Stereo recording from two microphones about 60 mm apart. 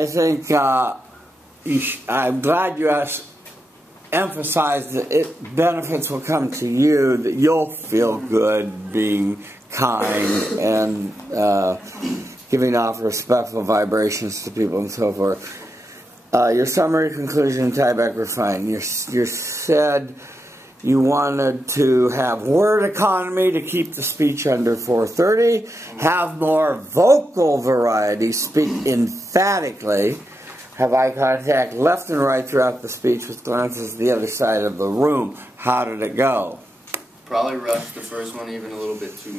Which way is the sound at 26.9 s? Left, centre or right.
Right.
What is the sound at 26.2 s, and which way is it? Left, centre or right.
Speech, right.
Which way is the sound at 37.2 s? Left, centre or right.
Centre.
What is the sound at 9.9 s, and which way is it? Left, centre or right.
Speech, right.